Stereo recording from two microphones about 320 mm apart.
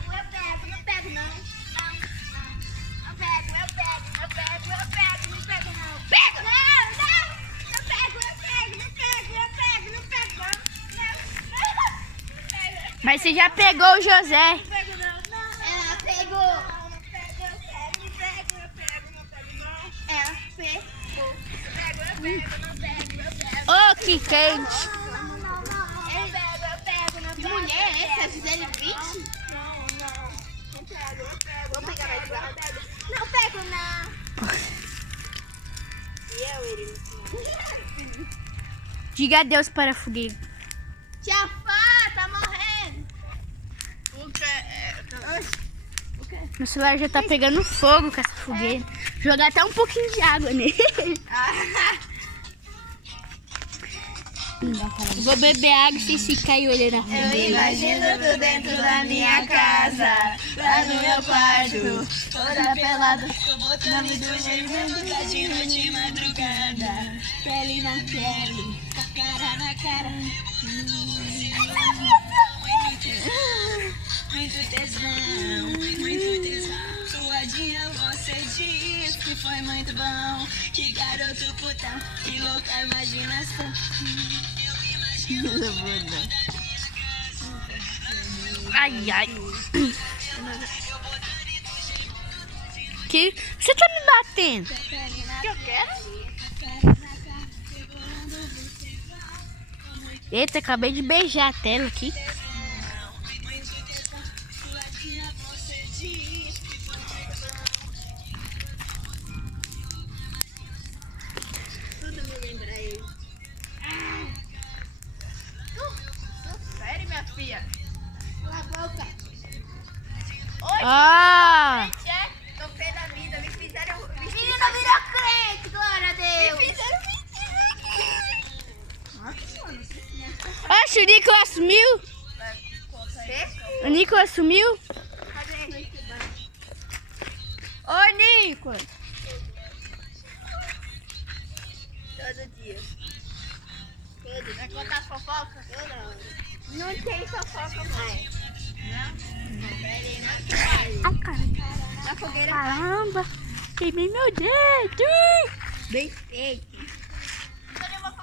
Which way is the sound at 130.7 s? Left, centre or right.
Centre.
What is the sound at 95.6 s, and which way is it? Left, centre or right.
Speech, centre.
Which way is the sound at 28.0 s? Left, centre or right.
Centre.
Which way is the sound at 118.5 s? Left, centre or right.
Centre.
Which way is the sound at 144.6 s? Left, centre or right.
Centre.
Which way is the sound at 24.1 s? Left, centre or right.
Centre.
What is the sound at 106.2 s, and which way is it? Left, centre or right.
Music, right.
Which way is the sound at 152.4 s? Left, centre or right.
Centre.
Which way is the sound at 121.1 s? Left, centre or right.
Centre.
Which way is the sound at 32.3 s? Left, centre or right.
Centre.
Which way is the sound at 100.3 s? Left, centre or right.
Centre.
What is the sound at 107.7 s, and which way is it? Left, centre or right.
Music, centre.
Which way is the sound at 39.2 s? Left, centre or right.
Centre.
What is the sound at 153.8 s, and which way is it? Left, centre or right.
Speech, centre.